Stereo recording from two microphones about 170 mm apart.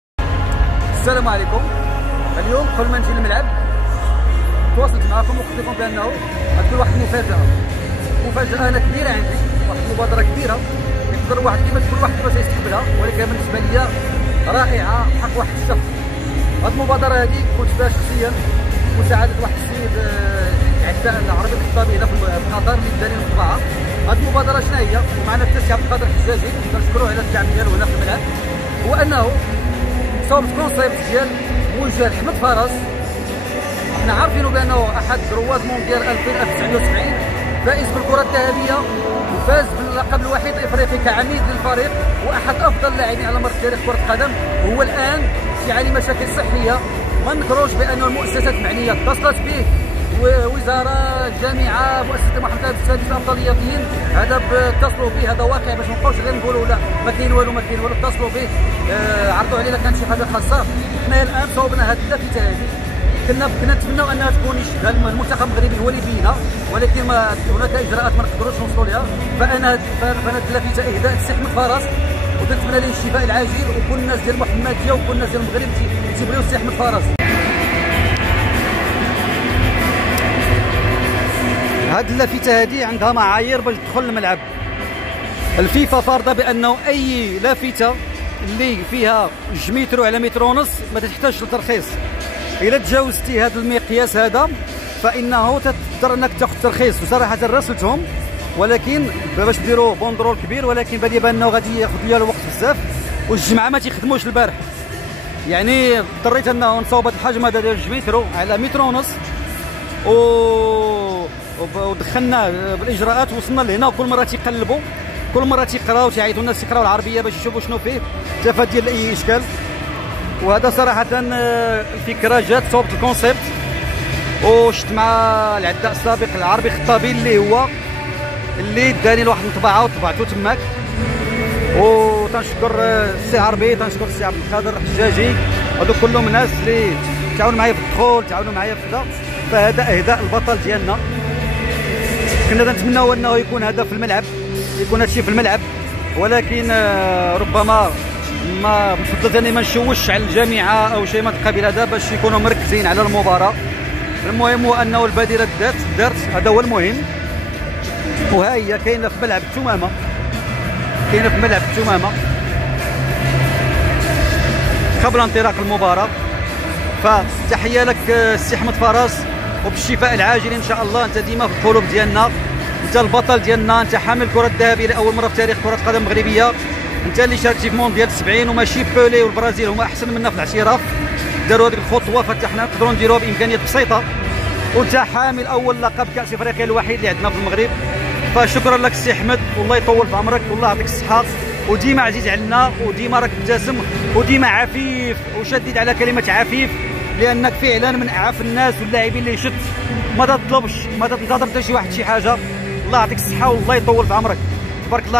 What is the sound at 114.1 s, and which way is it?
Speech, 25° left (ahead or behind).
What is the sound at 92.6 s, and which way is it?
Speech, 15° left (ahead or behind).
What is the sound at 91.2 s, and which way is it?
Speech, 30° left (ahead or behind).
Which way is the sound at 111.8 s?
30° left (ahead or behind).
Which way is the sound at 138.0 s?
15° left (ahead or behind).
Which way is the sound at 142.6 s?
10° left (ahead or behind).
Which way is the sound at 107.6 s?
10° left (ahead or behind).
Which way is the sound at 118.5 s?
20° left (ahead or behind).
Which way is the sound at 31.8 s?
10° right (ahead or behind).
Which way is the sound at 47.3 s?
10° right (ahead or behind).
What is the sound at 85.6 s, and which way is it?
Speech, 20° left (ahead or behind).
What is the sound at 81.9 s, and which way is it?
Speech, 20° left (ahead or behind).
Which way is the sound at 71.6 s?
10° right (ahead or behind).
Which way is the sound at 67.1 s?
15° right (ahead or behind).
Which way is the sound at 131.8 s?
10° left (ahead or behind).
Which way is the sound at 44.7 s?
10° right (ahead or behind).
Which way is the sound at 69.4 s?
10° right (ahead or behind).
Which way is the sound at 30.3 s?
10° right (ahead or behind).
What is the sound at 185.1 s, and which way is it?
Speech, 25° left (ahead or behind).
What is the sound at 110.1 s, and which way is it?
Speech, 30° left (ahead or behind).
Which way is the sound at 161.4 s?
10° right (ahead or behind).